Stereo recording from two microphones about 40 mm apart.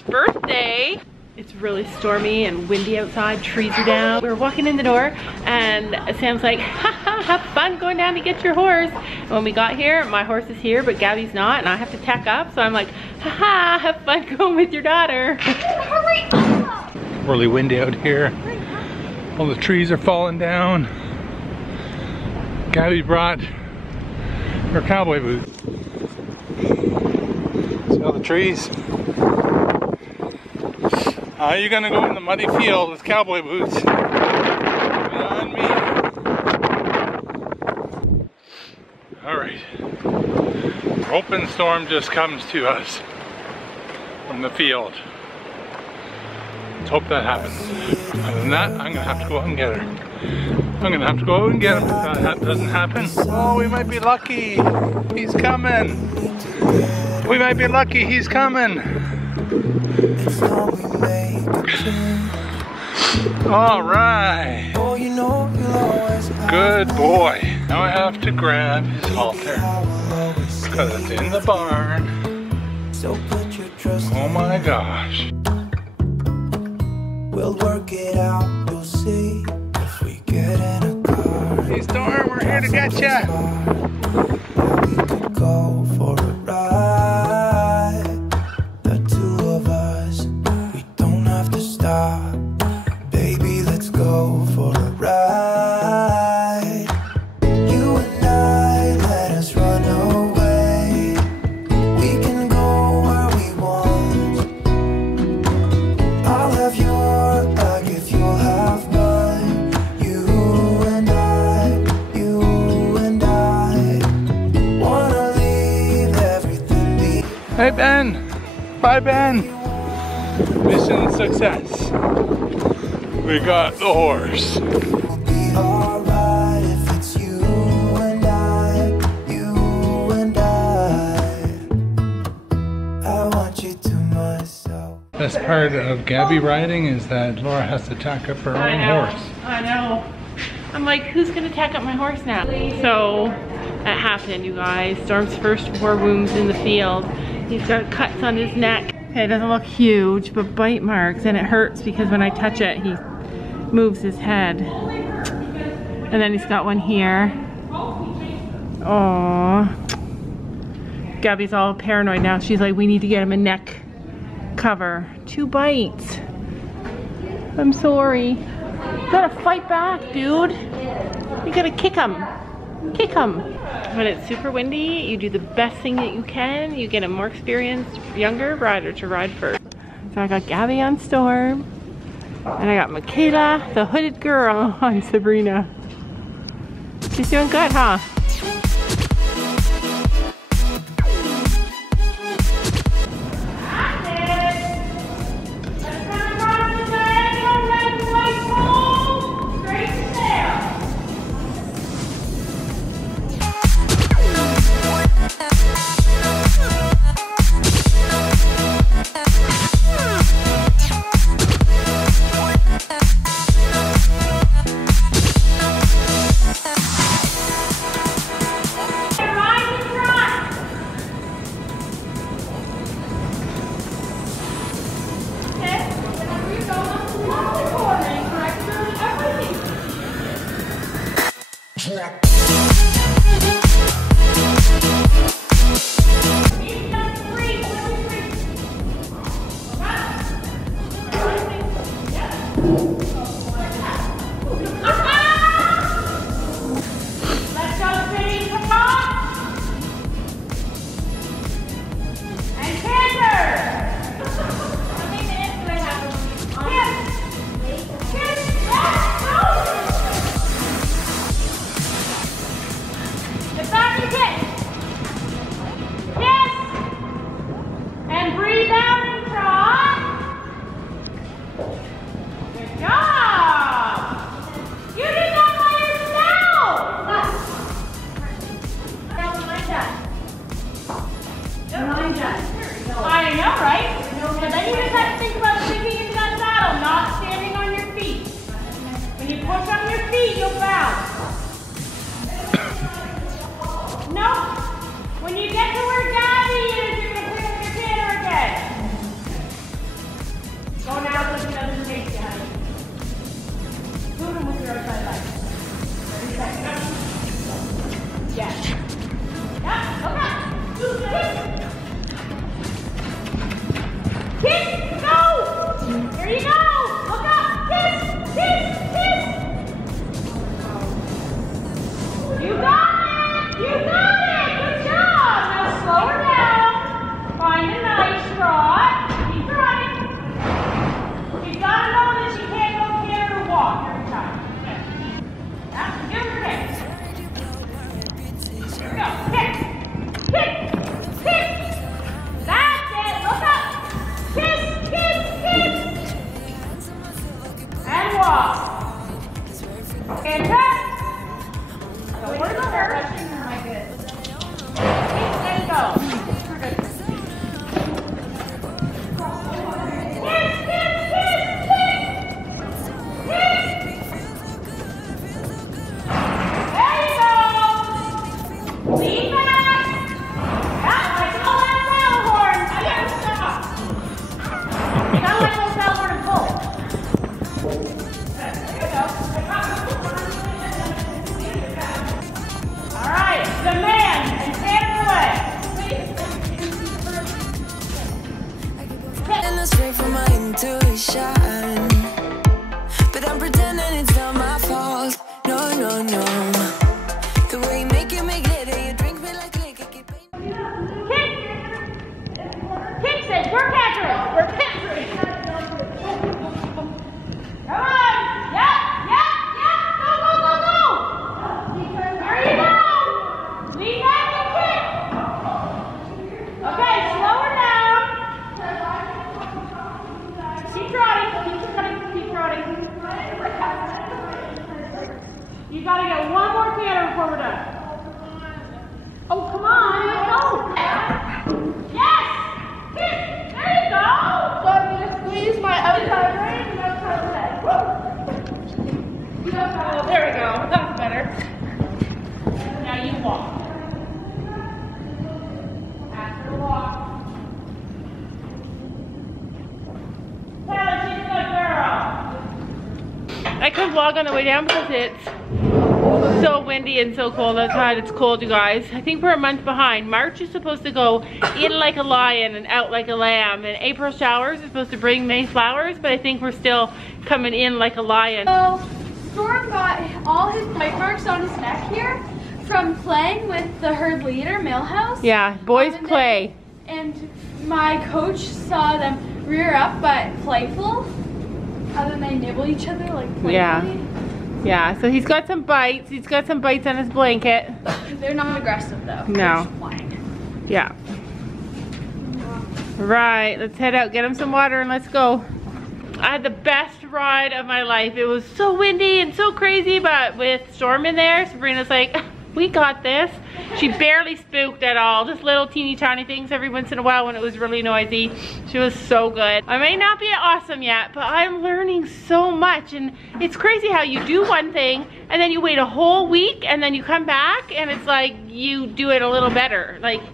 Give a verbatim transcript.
birthday. It's really stormy and windy outside, trees are down. We were walking in the door and Sam's like, haha, have fun going down to get your horse. And when we got here, my horse is here, but Gabby's not, and I have to tack up. So I'm like, haha, have fun going with your daughter. Hurry up. Really windy out here. All the trees are falling down. Gabby brought her cowboy boots. See all the trees? How are you gonna go in the muddy field with cowboy boots? Beyond me. Alright. Open storm just comes to us from the field. Let's hope that happens. Other than that, I'm gonna have to go out and get her. I'm gonna have to go out and get him if that doesn't happen. Oh, we might be lucky. He's coming. We might be lucky. He's coming. All right. Good boy. Now I have to grab his halter because it's in the barn. Oh my gosh. We'll work it out. You'll see if we get in a car. Hey Storm, we're here to get ya. We could go for a ride. The two of us. We don't have to stop. Baby, let's go for a ride. You and I, let us run away. We can go where we want. I'll have your back if you'll have mine. You and I, you and I wanna leave everything be. Hey Ben! Bye Ben! Mission success. We got the horse. We'll be alright if it's you and I, you and I. I want you to myself. Best part of Gabby riding is that Laura has to tack up her I own know, horse. I know. I'm like, who's gonna tack up my horse now? So that happened, you guys. Storm's first war wounds in the field. He's got cuts on his neck. Okay, it doesn't look huge, but bite marks, and it hurts because when I touch it, he moves his head. And then he's got one here. Aww. Gabby's all paranoid now. She's like, we need to get him a neck cover. Two bites. I'm sorry. You gotta fight back, dude. You gotta kick him. Kick him. When it's super windy, you do the best thing that you can. You get a more experienced, younger rider to ride first. So I got Gabby on Storm. And I got Michaela, the hooded girl, on Sabrina. She's doing good, huh? Good job! You did that by yourself! That's my dad. My dad. I know, right? But then you just have to think about sinking into that saddle, not standing on your feet. When you push on your feet, you'll bounce. No. When you get to where Gabby is, you're going to pick up your banner again. Go now so she doesn't chase you, honey. Move him with your outside leg. thirty seconds. Yes. Yep, go back. Kick. Kick, go. Here you go. Look up. Kick, kick, kick. You got it. You got it. Good job. Now slow her down. Find a nice trot. Keep running. She's got to know that she can't go get her to walk every time. Yeah, give her a kick. Here we go. Kick. Kick. Kick. That's it. Look up. Kiss. Kiss. Kiss. And walk. And touch. Don't worry about her. Am I good? Kick and go. We're good. Kiss. Kiss. Kiss. Kiss. Kiss. There you go. Lean back. Yeah, like all that saddle horn. I got to stop. Kind of like those saddle horn and pull. There you go. All right, demand and stand away. And straight from my intuition, but I'm pretending it's not my fault. No, no, no. The way you make it, make it, you drink me like liquor. Kick! Kick says we're catching. We're catching. Come on! Yep, yep, yep! Go, go, go, go! There you go! Lean back and kick! Okay, slow her down. Keep trotting, keep trotting, keep trotting. You gotta get one more canter before we're done. Oh, come on, let's go! Yes! Kick! There you go! So I'm gonna squeeze my outside rein and outside leg. Oh, there we go. That's better. Now you walk. After walk. Taylor, she's a good girl. I couldn't vlog on the way down because it's so windy and so cold outside. It's cold, you guys. I think we're a month behind. March is supposed to go in like a lion and out like a lamb. And April showers are supposed to bring May flowers, but I think we're still coming in like a lion. So Storm got all his bite marks on his neck here from playing with the herd leader, Millhouse. Yeah, boys um, and play. Then, and my coach saw them rear up but playful. And then they nibble each other like playfully. Yeah. Yeah, so he's got some bites. He's got some bites on his blanket. They're not aggressive though. No. Yeah. Right, let's head out, get him some water and let's go. I had the best ride of my life. It was so windy and so crazy, but with Storm in there, Sabrina's like, we got this. She barely spooked at all, just little teeny tiny things every once in a while when it was really noisy. She was so good. I may not be awesome yet, but I'm learning so much, and it's crazy how you do one thing and then you wait a whole week and then you come back and it's like you do it a little better. Like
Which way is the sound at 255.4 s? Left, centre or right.
Centre.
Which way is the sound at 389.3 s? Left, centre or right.
Centre.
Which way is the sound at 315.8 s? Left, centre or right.
Centre.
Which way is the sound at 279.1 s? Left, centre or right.
Centre.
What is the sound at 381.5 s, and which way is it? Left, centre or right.
Music, centre.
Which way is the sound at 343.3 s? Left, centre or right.
Centre.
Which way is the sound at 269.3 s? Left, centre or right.
Centre.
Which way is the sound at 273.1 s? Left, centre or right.
Centre.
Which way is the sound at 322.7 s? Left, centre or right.
Left.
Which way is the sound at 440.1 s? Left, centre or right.
Centre.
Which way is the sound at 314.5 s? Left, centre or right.
Centre.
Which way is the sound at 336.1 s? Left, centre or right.
Centre.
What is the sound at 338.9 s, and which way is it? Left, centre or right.
Music, centre.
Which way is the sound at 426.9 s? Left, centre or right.
Centre.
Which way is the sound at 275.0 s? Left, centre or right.
Centre.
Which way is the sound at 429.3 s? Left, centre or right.
Left.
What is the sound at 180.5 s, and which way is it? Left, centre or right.
Speech, centre.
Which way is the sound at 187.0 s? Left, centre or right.
Centre.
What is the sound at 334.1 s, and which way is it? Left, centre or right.
Clip-clop, centre.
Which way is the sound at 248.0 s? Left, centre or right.
Centre.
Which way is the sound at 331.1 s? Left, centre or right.
Centre.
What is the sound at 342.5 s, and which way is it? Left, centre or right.
Music, centre.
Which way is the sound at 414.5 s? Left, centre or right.
Left.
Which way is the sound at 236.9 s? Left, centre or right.
Centre.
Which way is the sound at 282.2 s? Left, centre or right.
Centre.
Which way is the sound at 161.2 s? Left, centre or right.
Centre.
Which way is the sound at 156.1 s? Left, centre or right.
Centre.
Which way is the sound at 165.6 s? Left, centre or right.
Left.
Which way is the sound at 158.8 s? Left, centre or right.
Centre.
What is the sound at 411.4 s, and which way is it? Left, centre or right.
Bow-wow, right.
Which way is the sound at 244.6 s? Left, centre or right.
Centre.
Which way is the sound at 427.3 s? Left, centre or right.
Centre.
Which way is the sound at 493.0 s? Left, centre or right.
Centre.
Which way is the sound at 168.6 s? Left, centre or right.
Centre.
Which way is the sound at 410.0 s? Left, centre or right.
Centre.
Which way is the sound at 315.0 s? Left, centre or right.
Centre.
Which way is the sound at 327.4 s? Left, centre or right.
Left.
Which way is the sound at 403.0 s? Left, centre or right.
Left.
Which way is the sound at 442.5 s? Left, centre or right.
Centre.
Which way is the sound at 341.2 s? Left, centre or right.
Centre.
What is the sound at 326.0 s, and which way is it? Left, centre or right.
Children playing, centre.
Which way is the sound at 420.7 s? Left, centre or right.
Left.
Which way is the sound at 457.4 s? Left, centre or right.
Centre.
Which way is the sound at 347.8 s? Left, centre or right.
Centre.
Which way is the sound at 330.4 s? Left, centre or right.
Centre.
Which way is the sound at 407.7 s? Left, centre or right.
Centre.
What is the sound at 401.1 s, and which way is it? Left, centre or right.
Music, left.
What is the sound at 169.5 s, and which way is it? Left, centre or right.
A woman's voice, centre.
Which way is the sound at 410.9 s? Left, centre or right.
Centre.